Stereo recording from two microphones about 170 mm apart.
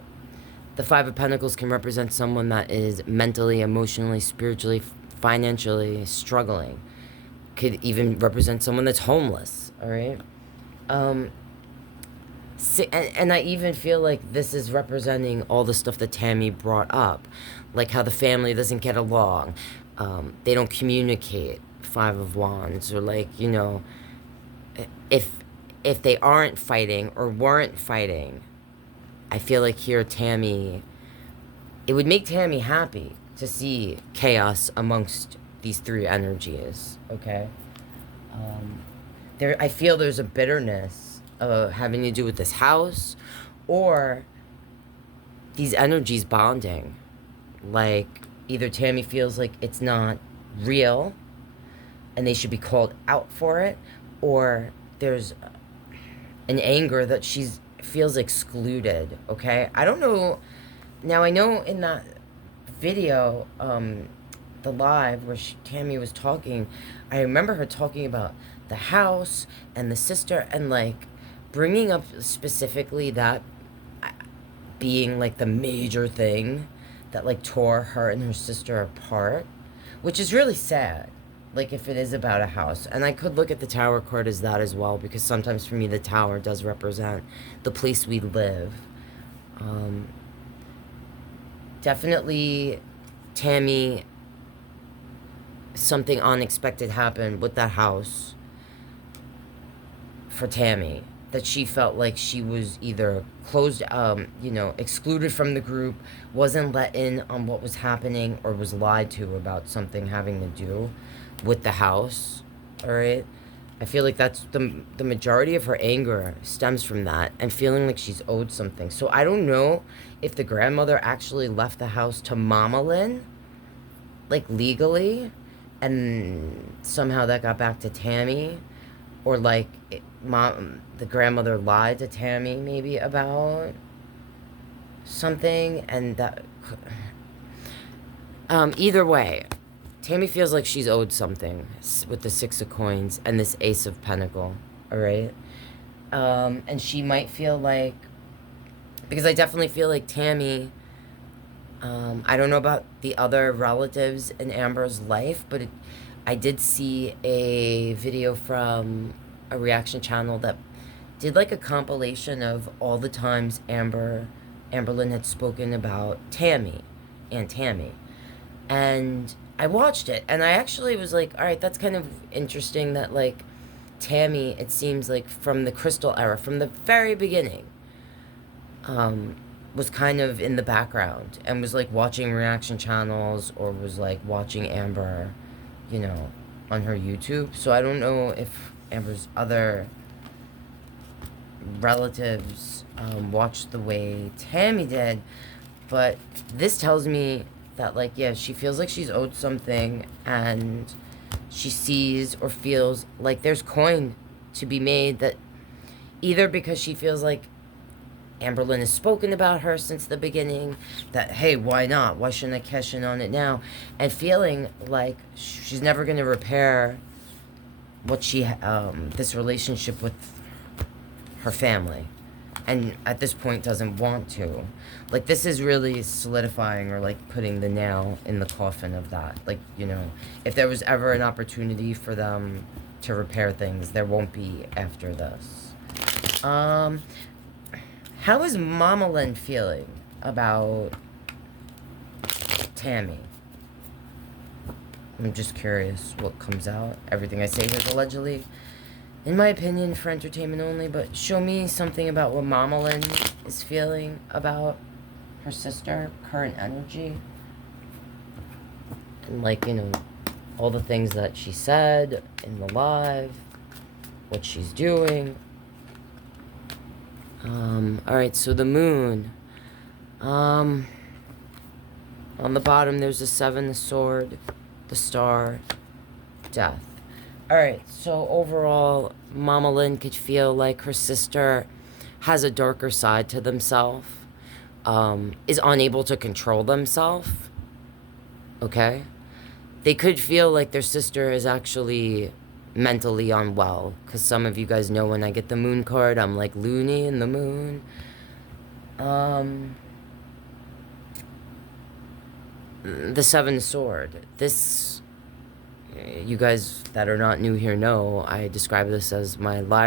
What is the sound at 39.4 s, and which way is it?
Speech, 70° right (ahead or behind).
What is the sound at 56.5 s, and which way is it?
Speech, 70° right (ahead or behind).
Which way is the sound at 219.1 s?
80° right.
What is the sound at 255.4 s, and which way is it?
Speech, 55° right (ahead or behind).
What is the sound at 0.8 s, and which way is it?
Speech, 75° right (ahead or behind).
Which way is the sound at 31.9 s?
80° right.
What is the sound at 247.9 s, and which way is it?
Speech, 75° right (ahead or behind).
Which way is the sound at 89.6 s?
85° right.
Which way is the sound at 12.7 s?
90° right.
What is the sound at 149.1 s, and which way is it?
Speech, 70° right (ahead or behind).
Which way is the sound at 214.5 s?
80° right.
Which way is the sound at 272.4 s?
90° right.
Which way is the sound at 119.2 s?
75° right (ahead or behind).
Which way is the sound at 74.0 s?
75° right (ahead or behind).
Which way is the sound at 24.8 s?
90° right.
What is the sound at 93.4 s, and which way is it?
Speech, 80° right.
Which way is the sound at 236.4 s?
80° right.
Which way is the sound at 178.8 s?
90° right.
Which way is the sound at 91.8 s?
65° right (ahead or behind).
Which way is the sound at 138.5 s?
90° right.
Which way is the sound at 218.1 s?
75° right (ahead or behind).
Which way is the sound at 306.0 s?
85° right.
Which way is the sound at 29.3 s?
90° right.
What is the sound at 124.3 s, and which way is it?
Speech, 75° right (ahead or behind).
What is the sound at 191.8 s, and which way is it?
Speech, 85° right.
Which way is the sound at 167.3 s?
75° right (ahead or behind).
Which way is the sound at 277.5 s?
65° right (ahead or behind).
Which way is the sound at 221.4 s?
85° right.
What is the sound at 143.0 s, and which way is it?
Speech, 85° right.